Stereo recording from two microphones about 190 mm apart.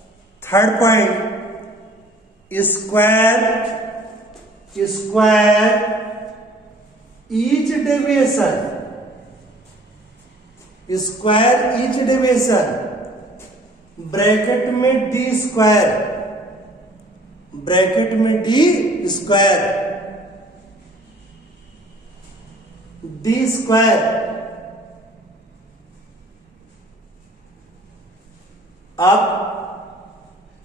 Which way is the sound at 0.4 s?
15° left (ahead or behind).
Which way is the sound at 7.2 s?
Centre (ahead or behind).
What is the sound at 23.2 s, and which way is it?
A woman's voice, 20° left (ahead or behind).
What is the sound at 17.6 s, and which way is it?
A man's voice, 25° left (ahead or behind).